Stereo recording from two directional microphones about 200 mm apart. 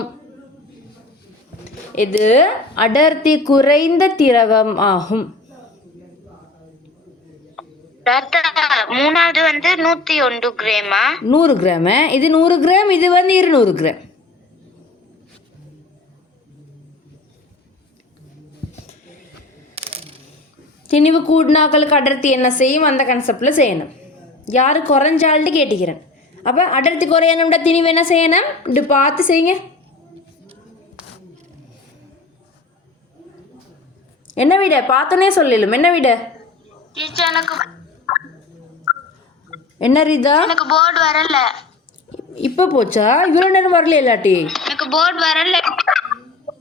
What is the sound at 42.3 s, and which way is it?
A woman's voice, 30° left (ahead or behind).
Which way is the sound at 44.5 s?
Centre (ahead or behind).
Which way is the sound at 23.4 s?
40° left (ahead or behind).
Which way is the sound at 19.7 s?
30° right (ahead or behind).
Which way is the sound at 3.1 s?
20° left (ahead or behind).